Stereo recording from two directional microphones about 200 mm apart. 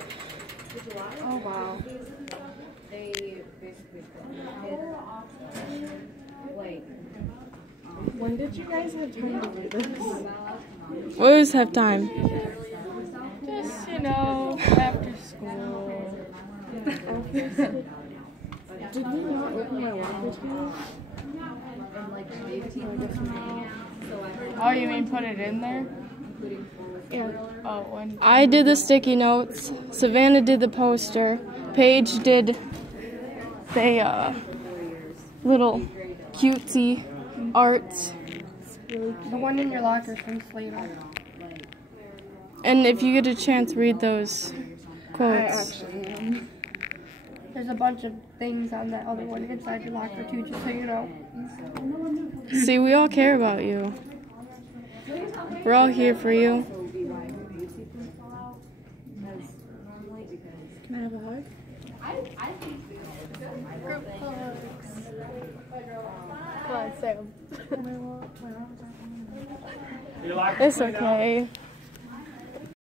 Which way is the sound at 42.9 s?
55° right (ahead or behind).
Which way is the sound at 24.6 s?
5° right (ahead or behind).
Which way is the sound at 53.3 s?
35° right (ahead or behind).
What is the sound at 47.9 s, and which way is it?
A woman's voice, 20° right (ahead or behind).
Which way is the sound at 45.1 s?
30° right (ahead or behind).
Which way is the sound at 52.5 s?
60° right (ahead or behind).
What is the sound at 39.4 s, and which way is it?
A woman's voice, 25° right (ahead or behind).